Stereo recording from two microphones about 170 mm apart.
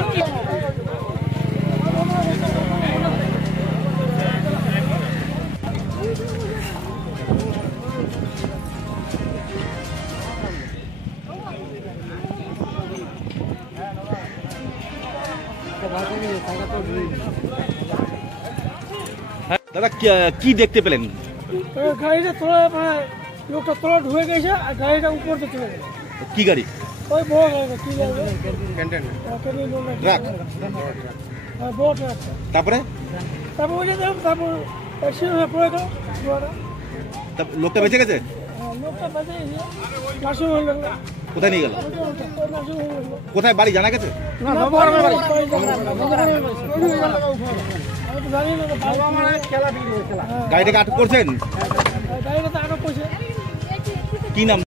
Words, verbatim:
দাদা কি দেখতে পেলেন? গাড়িটা তোলা মানে লোকটা তোলা ঢুকে গেছে আর গাড়িটা উপর থেকে চলে গেছে। কি গাড়ি? ওই বড় গাড়ি। কি গাড়ি? কন্টেইনার। ট্রাক। হ্যাঁ বড় ট্রাক। তারপরে? তারপর ওই যে তারপর অ্যাক্সিডেন্ট হয়ে পড়ে গেল বড়। তা লোকটা বেঁচে গেছে? হ্যাঁ লোকটা বেঁচে গেছে। লাশও হয়ে গেল। কোথায় নিয়ে গেল? কোথায় বাড়ি জানা গেছে? না বাবার বাড়ি। গাড়িটাকে আটক করছেন? কি নাম?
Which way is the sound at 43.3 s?
75° right (ahead or behind).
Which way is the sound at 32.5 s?
65° right (ahead or behind).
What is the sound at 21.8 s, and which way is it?
Speech, 20° right (ahead or behind).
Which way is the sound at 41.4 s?
75° right (ahead or behind).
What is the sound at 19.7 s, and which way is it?
Speech, 50° right (ahead or behind).